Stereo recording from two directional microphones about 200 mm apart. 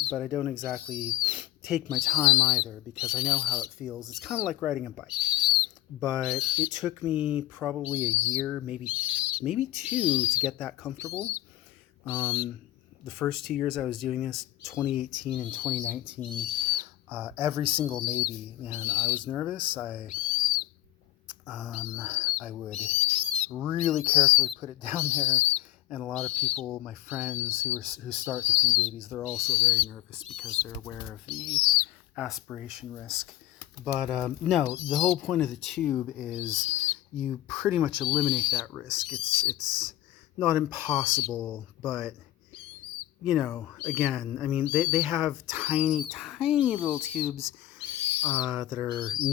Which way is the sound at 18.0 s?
10° right (ahead or behind).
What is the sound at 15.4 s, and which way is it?
Speech, 25° right (ahead or behind).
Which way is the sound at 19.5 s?
25° right (ahead or behind).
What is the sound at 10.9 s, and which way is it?
Speech, 15° right (ahead or behind).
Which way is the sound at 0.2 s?
5° right (ahead or behind).